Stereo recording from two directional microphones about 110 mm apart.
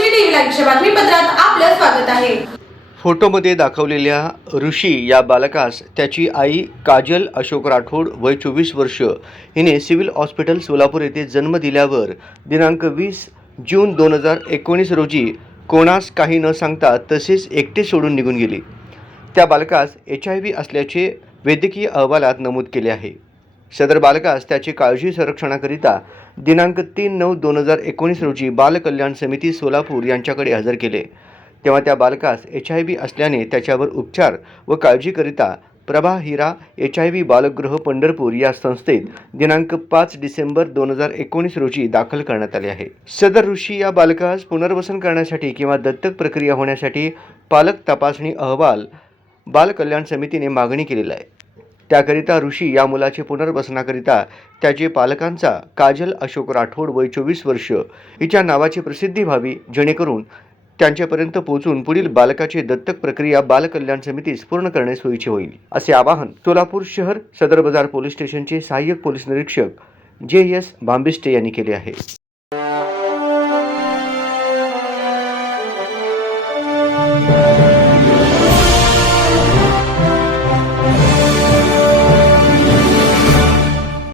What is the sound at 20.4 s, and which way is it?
A man's voice, 5° left (ahead or behind).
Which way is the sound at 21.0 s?
Centre (ahead or behind).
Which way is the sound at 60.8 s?
5° left (ahead or behind).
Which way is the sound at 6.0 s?
10° left (ahead or behind).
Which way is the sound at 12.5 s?
15° right (ahead or behind).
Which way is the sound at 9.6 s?
5° right (ahead or behind).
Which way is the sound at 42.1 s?
5° left (ahead or behind).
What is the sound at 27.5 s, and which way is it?
A man's voice, 5° left (ahead or behind).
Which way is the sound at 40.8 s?
5° left (ahead or behind).